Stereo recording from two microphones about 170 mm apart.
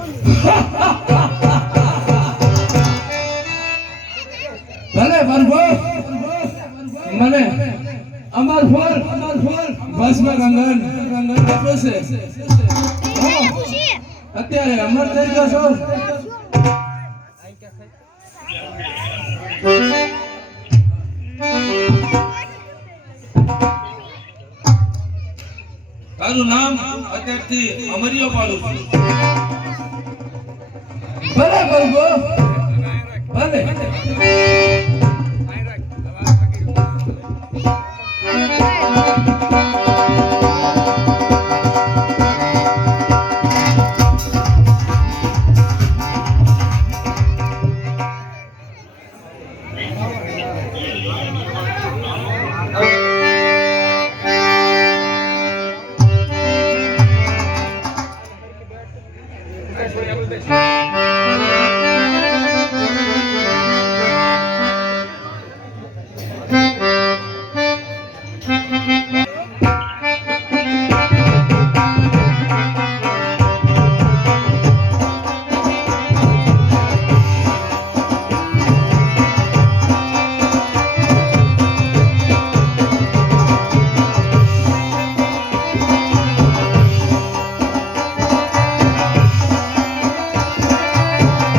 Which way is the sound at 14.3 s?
35° right (ahead or behind).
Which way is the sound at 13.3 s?
45° left (ahead or behind).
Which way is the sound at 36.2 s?
35° right (ahead or behind).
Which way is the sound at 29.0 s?
30° right (ahead or behind).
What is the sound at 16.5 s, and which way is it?
Music, 40° right (ahead or behind).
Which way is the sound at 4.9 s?
35° right (ahead or behind).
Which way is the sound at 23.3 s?
30° right (ahead or behind).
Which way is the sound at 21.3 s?
35° right (ahead or behind).